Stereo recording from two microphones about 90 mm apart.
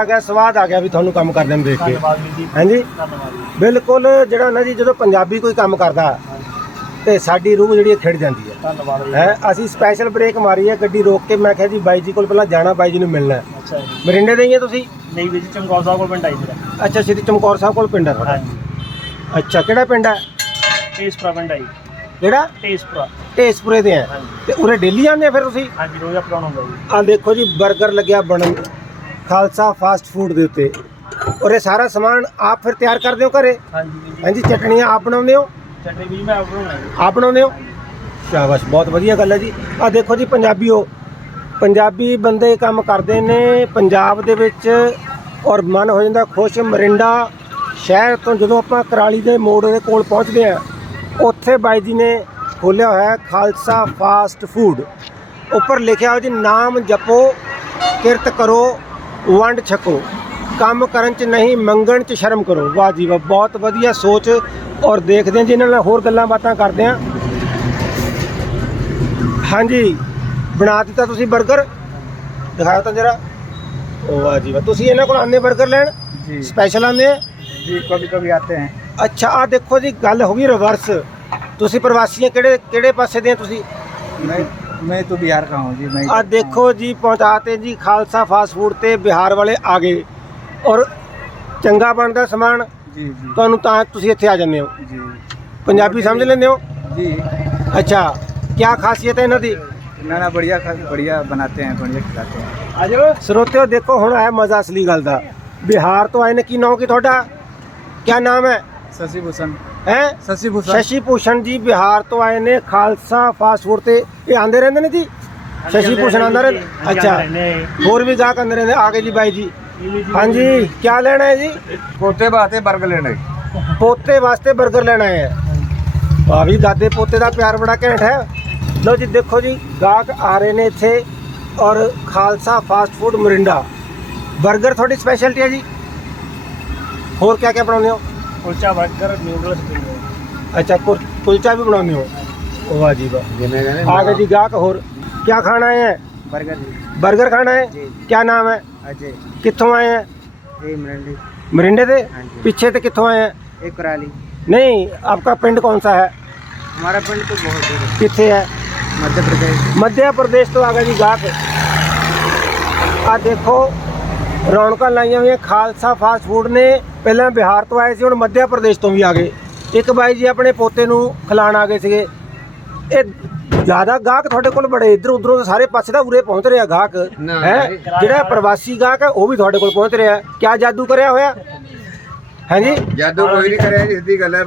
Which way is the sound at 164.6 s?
25° right (ahead or behind).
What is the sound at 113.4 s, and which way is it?
Speech, 50° right (ahead or behind).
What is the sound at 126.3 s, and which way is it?
Speech, 20° right (ahead or behind).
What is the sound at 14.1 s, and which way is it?
Speech, 10° right (ahead or behind).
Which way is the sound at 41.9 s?
40° right (ahead or behind).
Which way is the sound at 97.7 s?
5° right (ahead or behind).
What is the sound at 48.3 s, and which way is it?
Speech, 35° right (ahead or behind).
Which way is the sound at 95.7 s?
5° right (ahead or behind).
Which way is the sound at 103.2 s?
20° right (ahead or behind).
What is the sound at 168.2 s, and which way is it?
Speech, 5° right (ahead or behind).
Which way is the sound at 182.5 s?
15° right (ahead or behind).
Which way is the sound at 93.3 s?
15° right (ahead or behind).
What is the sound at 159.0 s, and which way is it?
Speech, 20° right (ahead or behind).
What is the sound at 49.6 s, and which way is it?
Speech, 25° right (ahead or behind).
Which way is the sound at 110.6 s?
5° right (ahead or behind).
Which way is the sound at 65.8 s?
25° right (ahead or behind).